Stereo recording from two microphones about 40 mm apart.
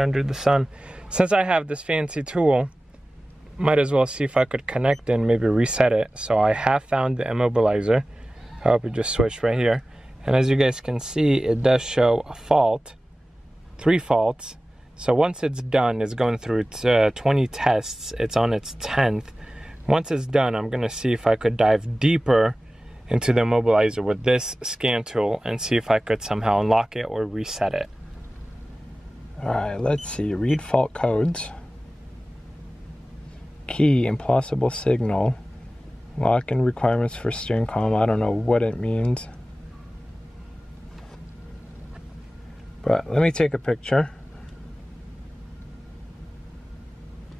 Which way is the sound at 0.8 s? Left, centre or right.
Right.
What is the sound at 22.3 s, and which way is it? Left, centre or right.
Speech, centre.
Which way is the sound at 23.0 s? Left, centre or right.
Centre.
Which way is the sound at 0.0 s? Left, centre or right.
Centre.